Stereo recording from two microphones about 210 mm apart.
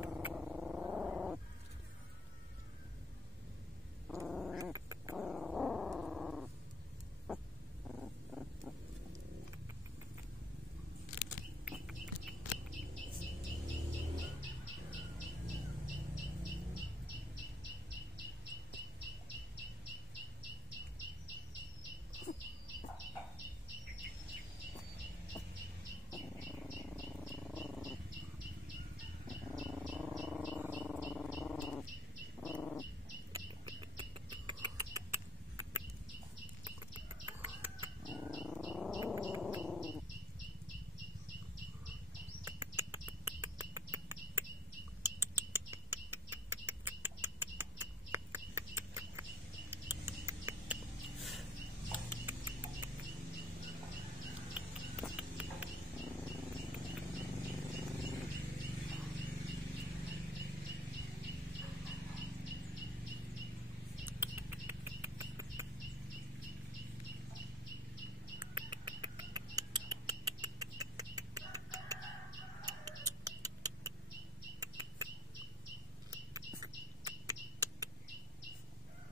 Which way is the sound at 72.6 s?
15° right (ahead or behind).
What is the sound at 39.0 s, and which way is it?
Purr, 15° right (ahead or behind).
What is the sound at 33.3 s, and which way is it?
Bird, 25° right (ahead or behind).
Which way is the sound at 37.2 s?
10° right (ahead or behind).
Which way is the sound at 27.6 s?
5° left (ahead or behind).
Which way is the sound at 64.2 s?
10° right (ahead or behind).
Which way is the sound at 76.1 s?
15° right (ahead or behind).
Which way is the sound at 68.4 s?
20° right (ahead or behind).